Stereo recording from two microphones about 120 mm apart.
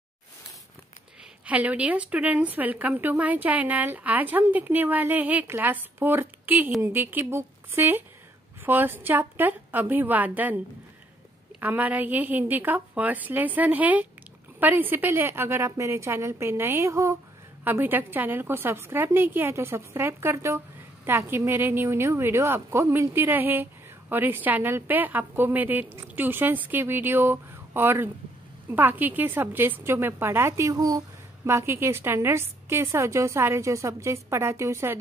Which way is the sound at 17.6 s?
15° right (ahead or behind).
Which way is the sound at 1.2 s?
10° right (ahead or behind).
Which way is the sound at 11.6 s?
15° right (ahead or behind).